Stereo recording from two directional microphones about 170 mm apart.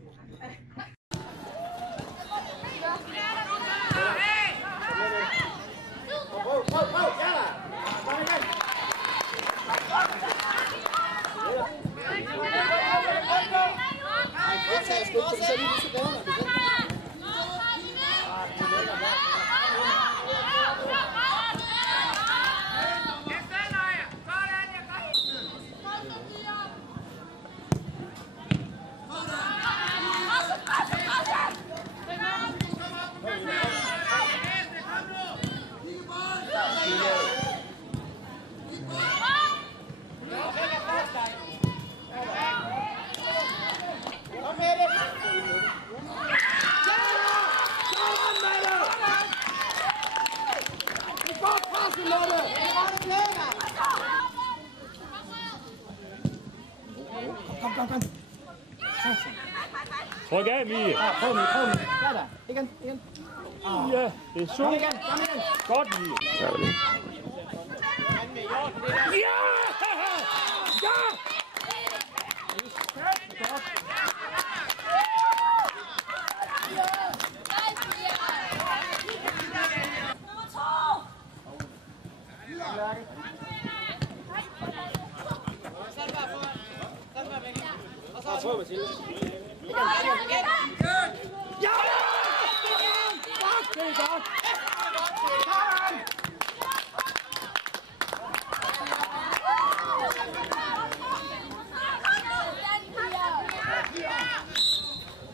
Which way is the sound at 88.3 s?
30° right (ahead or behind).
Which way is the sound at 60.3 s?
35° right (ahead or behind).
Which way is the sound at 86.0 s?
30° right (ahead or behind).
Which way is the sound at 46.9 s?
25° left (ahead or behind).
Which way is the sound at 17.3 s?
20° left (ahead or behind).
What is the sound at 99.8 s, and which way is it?
Run, 25° right (ahead or behind).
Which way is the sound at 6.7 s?
25° left (ahead or behind).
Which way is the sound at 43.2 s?
25° left (ahead or behind).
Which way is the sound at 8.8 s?
25° left (ahead or behind).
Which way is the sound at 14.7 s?
25° left (ahead or behind).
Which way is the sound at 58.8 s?
30° right (ahead or behind).